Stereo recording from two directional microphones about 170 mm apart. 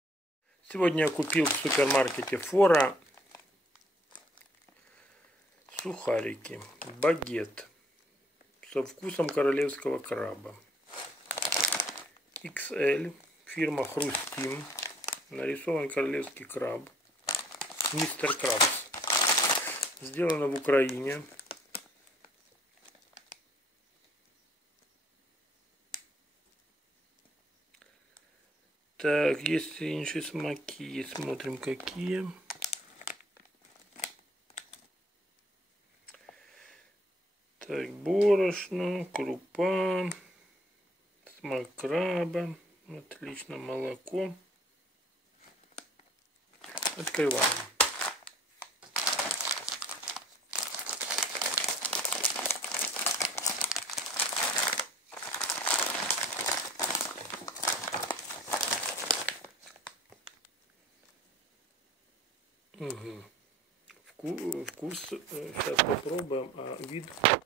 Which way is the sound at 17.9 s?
5° left (ahead or behind).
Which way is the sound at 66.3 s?
35° left (ahead or behind).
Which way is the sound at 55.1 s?
10° left (ahead or behind).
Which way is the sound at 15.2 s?
5° left (ahead or behind).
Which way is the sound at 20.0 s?
10° left (ahead or behind).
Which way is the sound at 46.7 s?
25° left (ahead or behind).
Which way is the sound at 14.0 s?
15° left (ahead or behind).